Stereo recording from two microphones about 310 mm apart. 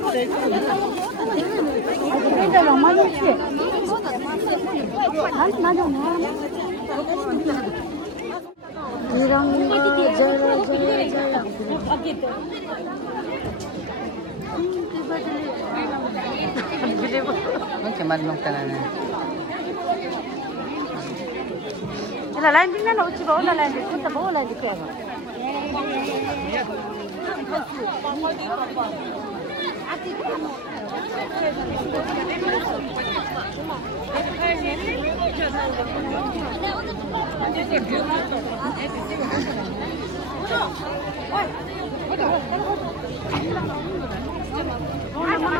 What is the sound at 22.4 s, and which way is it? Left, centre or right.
Speech, centre.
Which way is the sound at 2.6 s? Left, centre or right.
Centre.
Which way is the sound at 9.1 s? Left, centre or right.
Centre.